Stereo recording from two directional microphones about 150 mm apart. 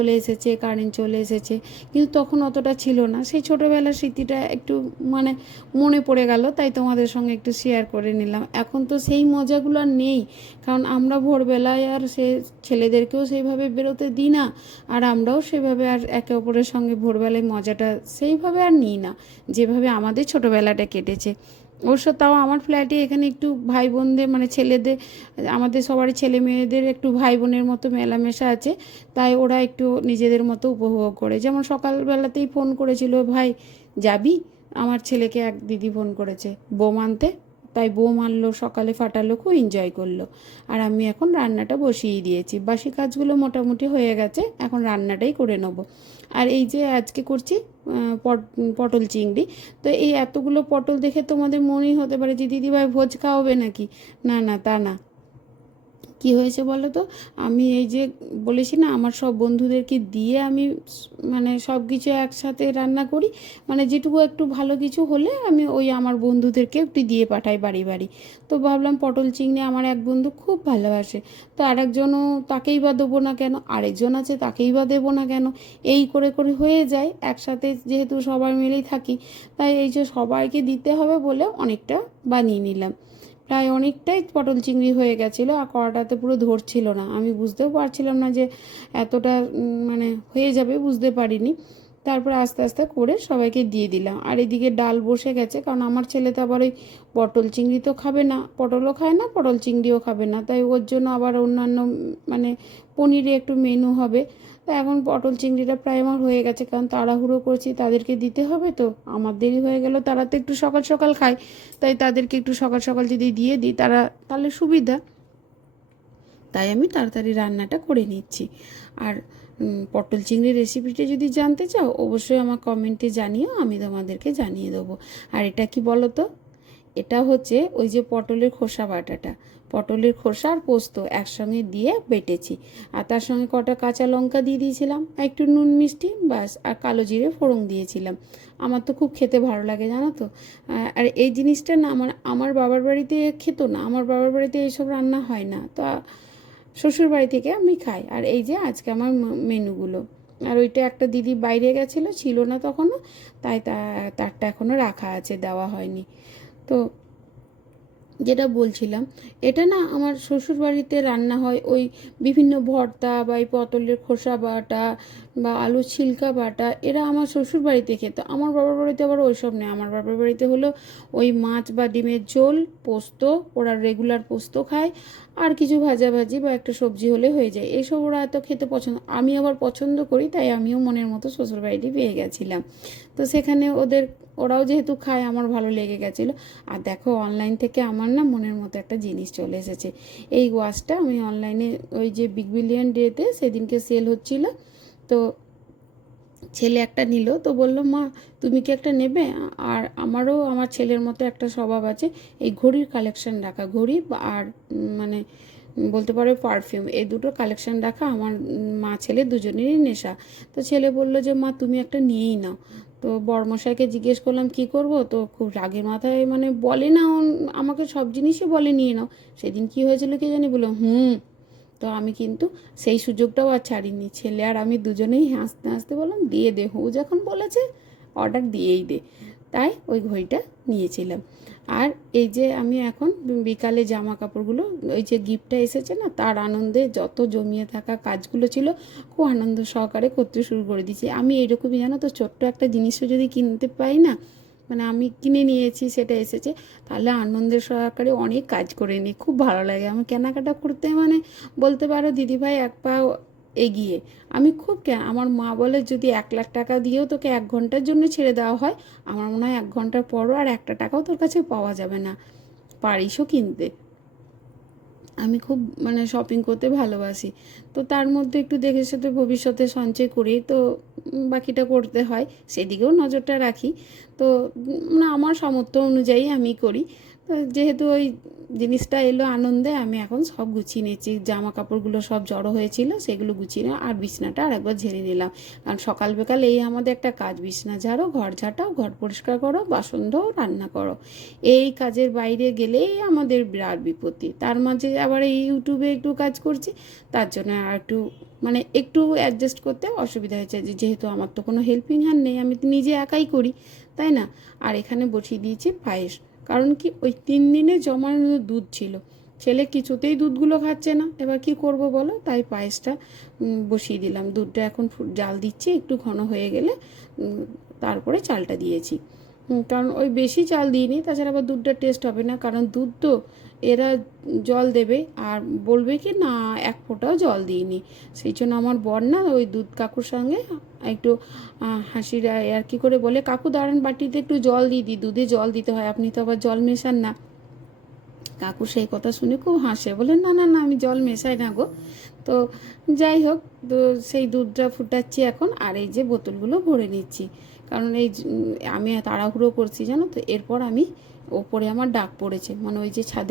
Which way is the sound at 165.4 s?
40° right (ahead or behind).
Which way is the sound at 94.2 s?
40° right (ahead or behind).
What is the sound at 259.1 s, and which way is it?
A woman's voice, 35° right (ahead or behind).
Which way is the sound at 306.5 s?
45° right (ahead or behind).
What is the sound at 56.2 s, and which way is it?
Speech, 40° right (ahead or behind).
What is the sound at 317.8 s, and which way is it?
A woman's voice, 40° right (ahead or behind).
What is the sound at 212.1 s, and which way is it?
A woman's voice, 40° right (ahead or behind).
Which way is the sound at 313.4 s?
35° right (ahead or behind).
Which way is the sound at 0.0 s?
45° right (ahead or behind).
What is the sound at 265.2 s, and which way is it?
A woman's voice, 50° right (ahead or behind).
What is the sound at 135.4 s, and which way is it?
Speech, 30° right (ahead or behind).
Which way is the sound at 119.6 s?
35° right (ahead or behind).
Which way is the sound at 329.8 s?
40° right (ahead or behind).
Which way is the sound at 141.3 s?
45° right (ahead or behind).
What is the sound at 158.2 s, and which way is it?
A woman's voice, 40° right (ahead or behind).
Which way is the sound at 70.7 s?
40° right (ahead or behind).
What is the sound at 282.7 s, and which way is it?
A woman's voice, 40° right (ahead or behind).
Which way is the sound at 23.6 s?
45° right (ahead or behind).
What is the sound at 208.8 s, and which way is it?
Speech, 45° right (ahead or behind).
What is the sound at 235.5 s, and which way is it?
A woman's voice, 40° right (ahead or behind).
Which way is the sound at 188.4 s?
35° right (ahead or behind).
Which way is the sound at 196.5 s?
45° right (ahead or behind).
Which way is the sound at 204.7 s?
30° right (ahead or behind).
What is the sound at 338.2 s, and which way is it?
A woman's voice, 40° right (ahead or behind).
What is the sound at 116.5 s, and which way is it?
A woman's voice, 55° right (ahead or behind).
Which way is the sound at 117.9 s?
45° right (ahead or behind).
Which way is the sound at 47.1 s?
40° right (ahead or behind).